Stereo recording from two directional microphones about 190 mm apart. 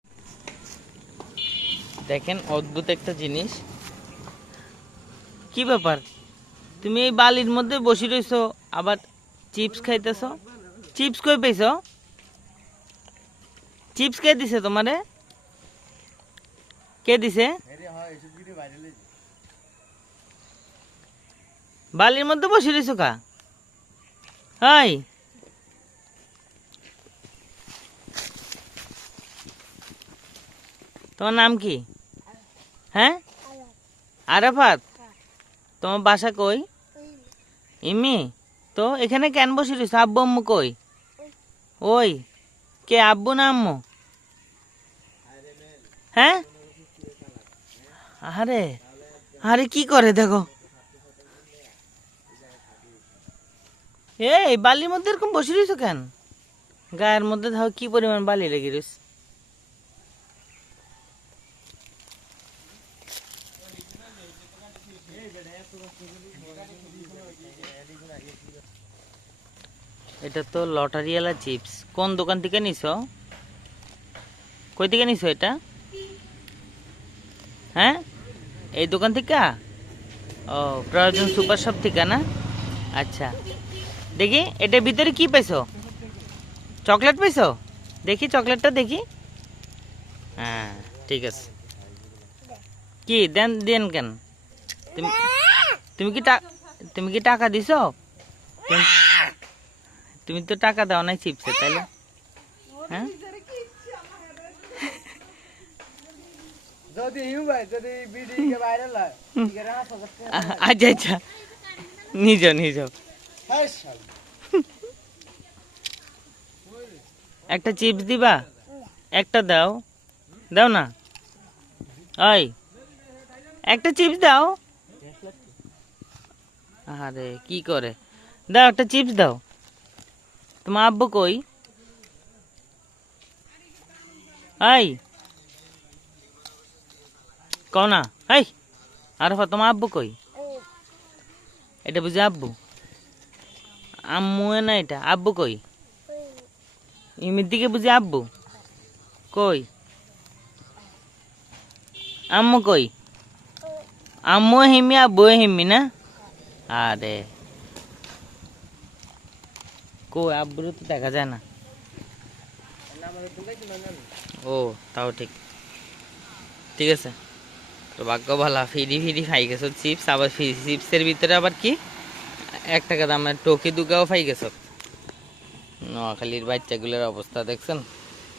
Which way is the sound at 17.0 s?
Centre (ahead or behind).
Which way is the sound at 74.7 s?
5° right (ahead or behind).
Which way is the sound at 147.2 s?
15° left (ahead or behind).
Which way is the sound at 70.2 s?
Centre (ahead or behind).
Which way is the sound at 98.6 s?
20° right (ahead or behind).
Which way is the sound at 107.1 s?
50° left (ahead or behind).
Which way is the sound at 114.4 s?
Centre (ahead or behind).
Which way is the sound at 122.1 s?
5° right (ahead or behind).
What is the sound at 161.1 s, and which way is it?
Speech, 5° left (ahead or behind).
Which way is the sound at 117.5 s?
5° right (ahead or behind).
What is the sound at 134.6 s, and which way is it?
Speech, 5° right (ahead or behind).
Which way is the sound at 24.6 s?
Centre (ahead or behind).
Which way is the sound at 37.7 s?
5° right (ahead or behind).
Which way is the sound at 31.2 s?
Centre (ahead or behind).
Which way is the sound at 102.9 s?
5° right (ahead or behind).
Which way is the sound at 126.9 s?
Centre (ahead or behind).